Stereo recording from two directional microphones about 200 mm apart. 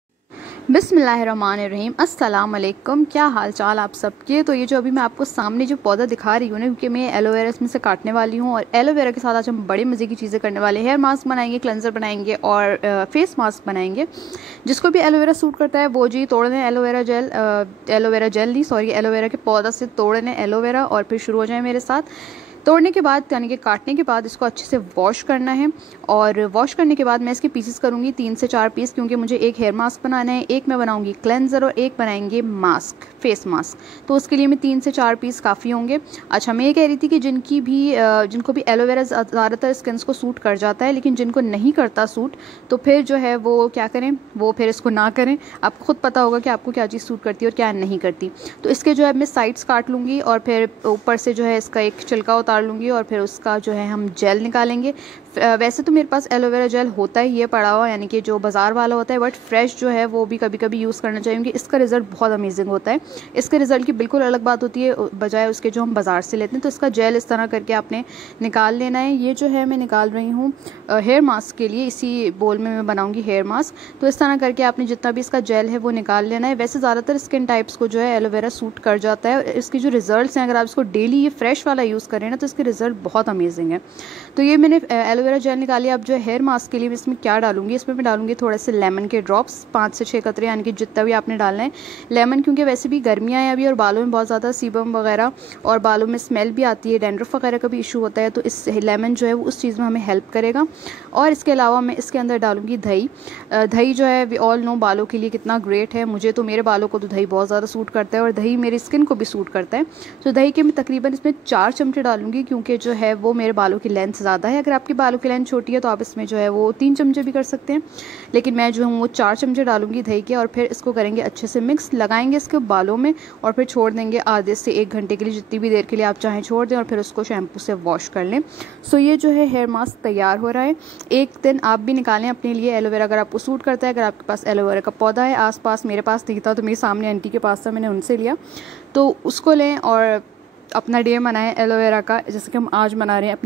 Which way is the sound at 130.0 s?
15° right (ahead or behind).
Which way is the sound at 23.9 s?
10° right (ahead or behind).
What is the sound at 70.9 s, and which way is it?
A woman's voice, 10° right (ahead or behind).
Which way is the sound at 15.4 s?
30° right (ahead or behind).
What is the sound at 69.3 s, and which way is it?
A woman's voice, 30° right (ahead or behind).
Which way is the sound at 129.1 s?
30° right (ahead or behind).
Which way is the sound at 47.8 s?
5° right (ahead or behind).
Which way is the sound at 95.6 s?
10° right (ahead or behind).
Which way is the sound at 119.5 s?
10° right (ahead or behind).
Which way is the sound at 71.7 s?
5° right (ahead or behind).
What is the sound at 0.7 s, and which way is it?
A woman's voice, 5° right (ahead or behind).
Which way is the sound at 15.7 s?
15° right (ahead or behind).